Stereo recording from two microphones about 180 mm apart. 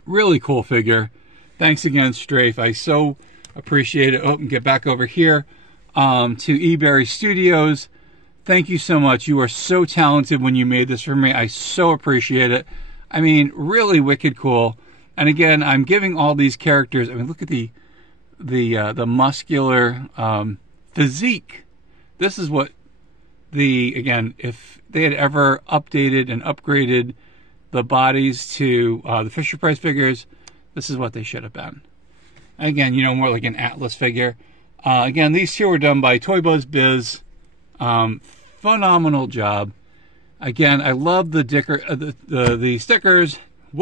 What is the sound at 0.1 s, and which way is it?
Speech, 35° right (ahead or behind).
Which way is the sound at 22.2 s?
35° right (ahead or behind).